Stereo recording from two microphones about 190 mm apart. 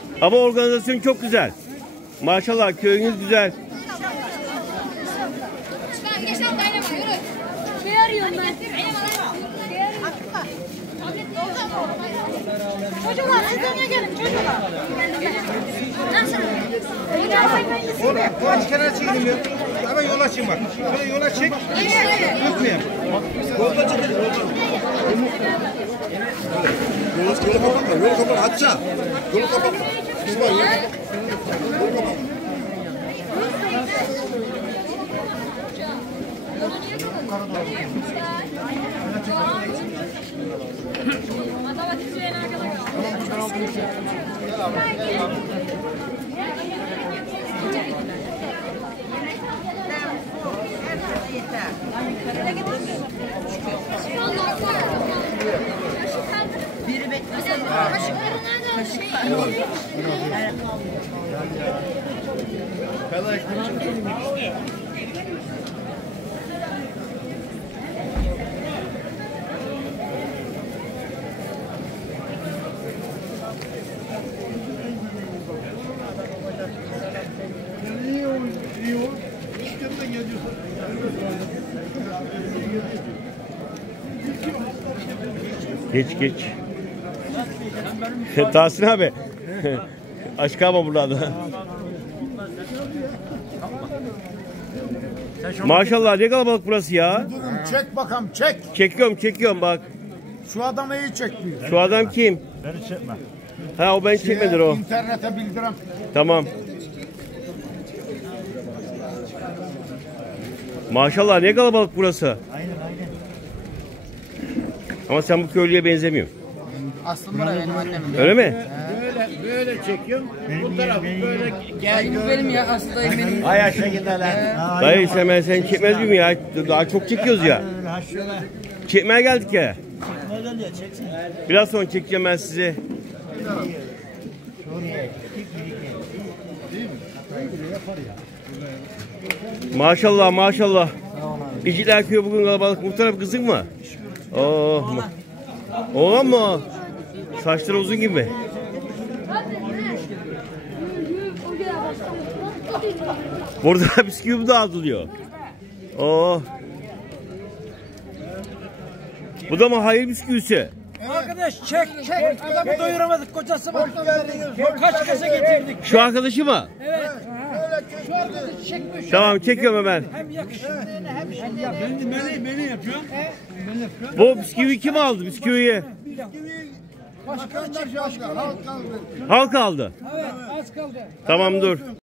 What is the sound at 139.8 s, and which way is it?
Speech, 15° left (ahead or behind).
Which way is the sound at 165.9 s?
10° left (ahead or behind).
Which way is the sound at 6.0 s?
50° left (ahead or behind).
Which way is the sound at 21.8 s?
70° left (ahead or behind).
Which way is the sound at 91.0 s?
20° left (ahead or behind).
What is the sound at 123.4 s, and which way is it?
A man's voice, 10° right (ahead or behind).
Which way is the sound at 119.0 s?
60° right (ahead or behind).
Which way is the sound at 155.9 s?
15° left (ahead or behind).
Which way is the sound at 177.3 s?
15° right (ahead or behind).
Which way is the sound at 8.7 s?
60° left (ahead or behind).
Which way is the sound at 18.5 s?
55° left (ahead or behind).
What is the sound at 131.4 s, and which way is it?
A man's voice, 15° left (ahead or behind).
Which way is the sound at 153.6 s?
15° left (ahead or behind).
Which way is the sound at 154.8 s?
30° left (ahead or behind).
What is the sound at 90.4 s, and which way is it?
A man's voice, 20° left (ahead or behind).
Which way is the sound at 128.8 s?
15° left (ahead or behind).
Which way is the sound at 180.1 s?
30° right (ahead or behind).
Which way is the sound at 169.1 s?
10° left (ahead or behind).